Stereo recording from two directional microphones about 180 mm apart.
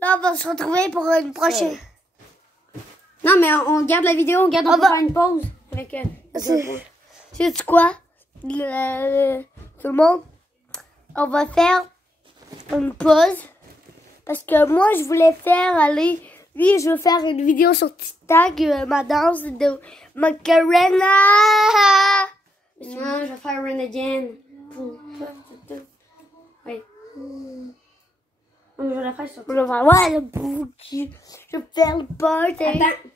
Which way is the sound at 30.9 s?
15° left (ahead or behind).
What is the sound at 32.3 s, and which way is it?
A woman's voice, 5° left (ahead or behind).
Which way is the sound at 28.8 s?
10° right (ahead or behind).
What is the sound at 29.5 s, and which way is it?
A woman's voice, 10° left (ahead or behind).